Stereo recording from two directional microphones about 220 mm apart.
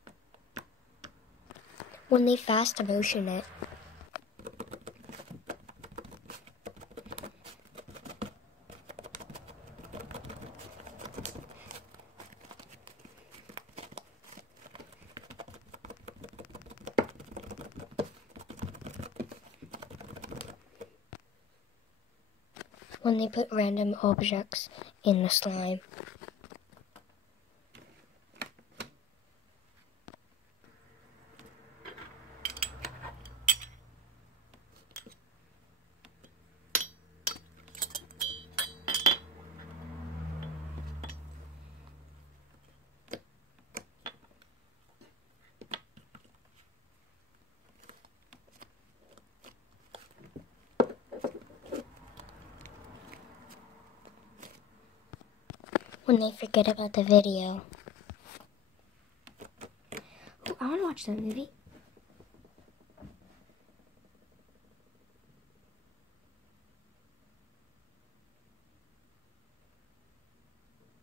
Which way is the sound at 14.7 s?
25° right (ahead or behind).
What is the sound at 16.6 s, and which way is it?
Computer keyboard, 35° right (ahead or behind).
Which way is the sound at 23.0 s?
25° left (ahead or behind).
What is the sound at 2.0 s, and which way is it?
Speech, 30° left (ahead or behind).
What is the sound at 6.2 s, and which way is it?
Patter, 40° right (ahead or behind).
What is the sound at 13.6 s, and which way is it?
Crumpling, 30° right (ahead or behind).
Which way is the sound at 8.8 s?
25° right (ahead or behind).